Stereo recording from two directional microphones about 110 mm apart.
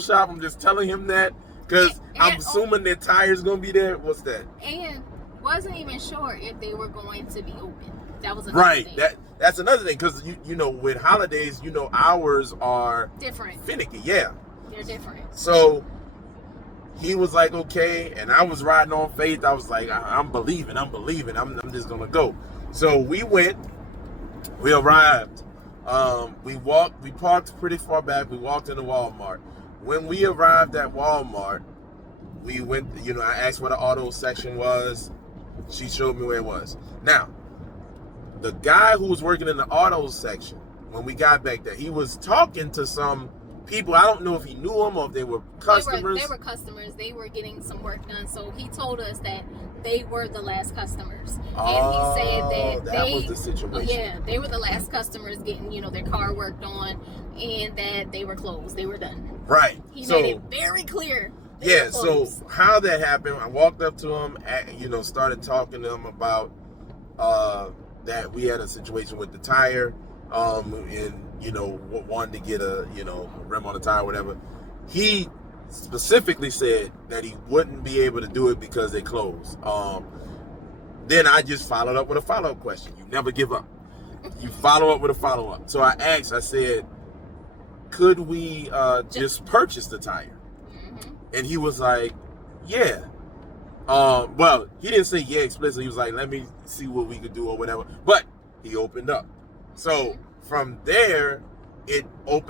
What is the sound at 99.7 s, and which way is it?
A man's voice, 30° left (ahead or behind).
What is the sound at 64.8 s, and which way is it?
Speech, 30° left (ahead or behind).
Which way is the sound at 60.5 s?
50° right (ahead or behind).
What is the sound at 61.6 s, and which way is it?
Speech, 30° left (ahead or behind).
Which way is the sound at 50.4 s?
45° right (ahead or behind).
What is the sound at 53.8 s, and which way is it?
Speech, 40° right (ahead or behind).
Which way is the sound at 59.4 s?
30° left (ahead or behind).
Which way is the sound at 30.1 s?
25° left (ahead or behind).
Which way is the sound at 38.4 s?
20° left (ahead or behind).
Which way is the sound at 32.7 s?
30° left (ahead or behind).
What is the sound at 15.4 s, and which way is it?
Speech, 35° left (ahead or behind).